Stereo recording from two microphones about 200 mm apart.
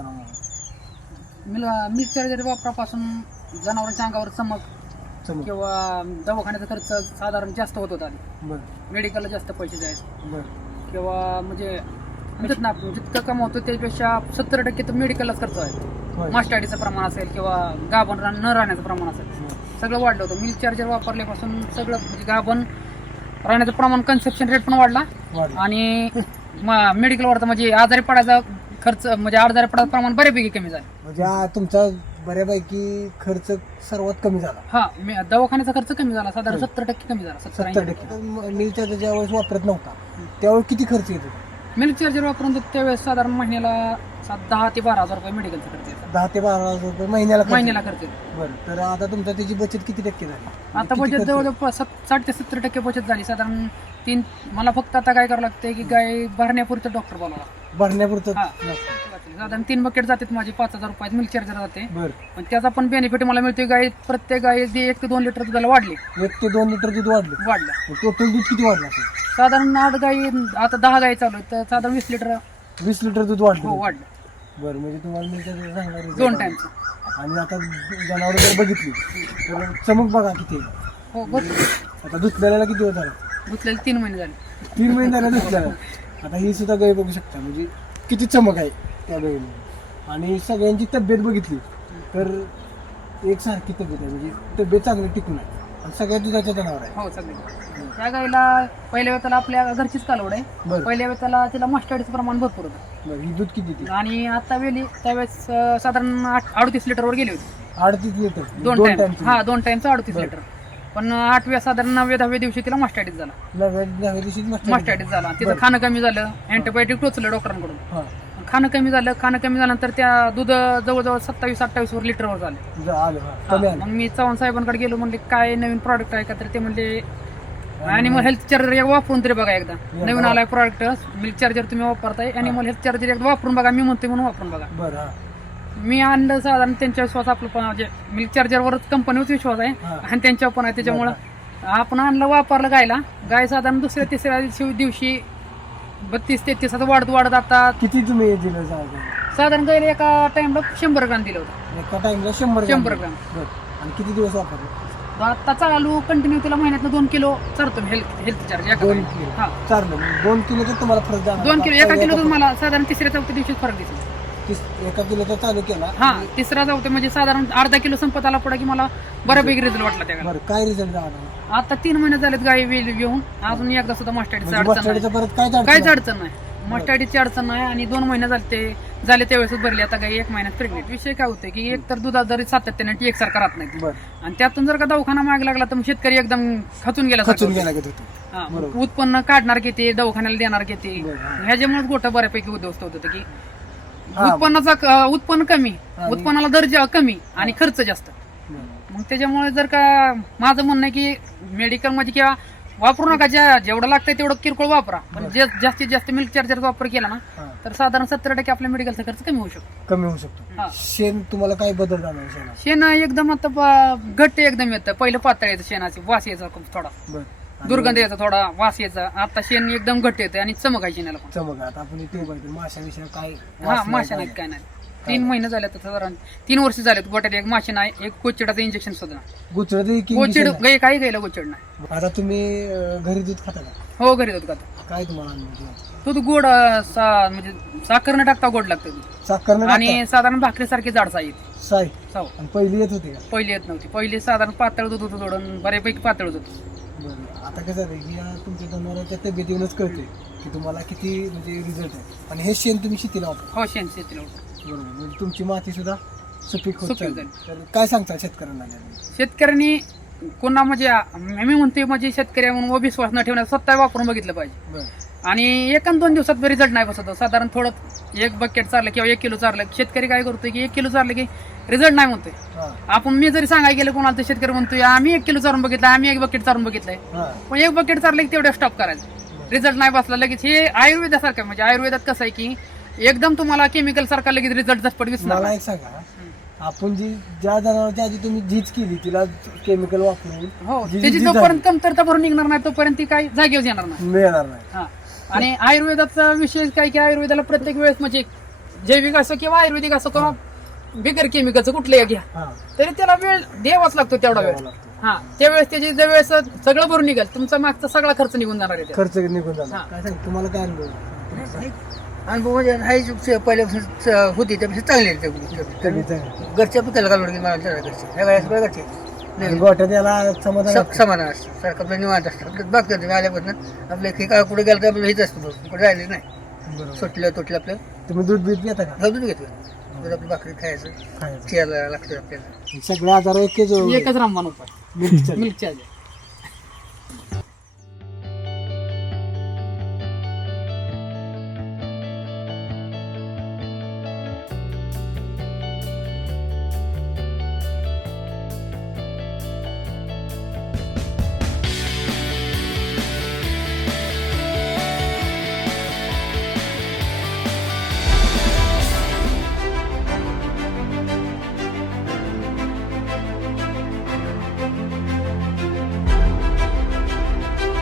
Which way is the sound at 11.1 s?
10° left (ahead or behind).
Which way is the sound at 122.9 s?
20° right (ahead or behind).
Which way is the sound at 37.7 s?
20° right (ahead or behind).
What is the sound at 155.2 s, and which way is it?
Speech, 5° left (ahead or behind).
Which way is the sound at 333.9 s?
15° right (ahead or behind).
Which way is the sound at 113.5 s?
20° right (ahead or behind).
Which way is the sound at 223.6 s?
5° left (ahead or behind).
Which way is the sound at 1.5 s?
10° left (ahead or behind).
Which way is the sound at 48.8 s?
20° right (ahead or behind).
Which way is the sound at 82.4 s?
15° right (ahead or behind).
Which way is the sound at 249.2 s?
15° right (ahead or behind).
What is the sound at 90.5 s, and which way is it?
Speech, 15° right (ahead or behind).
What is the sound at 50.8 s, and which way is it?
Speech, 10° left (ahead or behind).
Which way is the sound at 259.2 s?
10° left (ahead or behind).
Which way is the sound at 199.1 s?
10° left (ahead or behind).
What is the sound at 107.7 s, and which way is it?
Speech, 20° right (ahead or behind).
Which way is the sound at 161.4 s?
10° left (ahead or behind).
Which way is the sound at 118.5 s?
10° left (ahead or behind).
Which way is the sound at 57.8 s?
25° right (ahead or behind).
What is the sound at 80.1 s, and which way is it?
A man's voice, 25° right (ahead or behind).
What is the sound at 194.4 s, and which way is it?
Speech, 10° left (ahead or behind).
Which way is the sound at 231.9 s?
30° right (ahead or behind).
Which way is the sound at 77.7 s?
50° right (ahead or behind).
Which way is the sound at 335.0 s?
15° left (ahead or behind).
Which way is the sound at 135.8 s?
10° left (ahead or behind).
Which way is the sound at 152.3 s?
10° right (ahead or behind).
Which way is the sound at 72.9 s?
15° right (ahead or behind).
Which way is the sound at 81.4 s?
50° right (ahead or behind).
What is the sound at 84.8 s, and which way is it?
A man's voice, 20° right (ahead or behind).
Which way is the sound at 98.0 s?
Centre (ahead or behind).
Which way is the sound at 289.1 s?
25° right (ahead or behind).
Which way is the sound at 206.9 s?
10° left (ahead or behind).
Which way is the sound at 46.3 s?
20° right (ahead or behind).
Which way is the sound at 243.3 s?
10° left (ahead or behind).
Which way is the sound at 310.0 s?
15° right (ahead or behind).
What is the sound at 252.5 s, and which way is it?
Speech, 10° right (ahead or behind).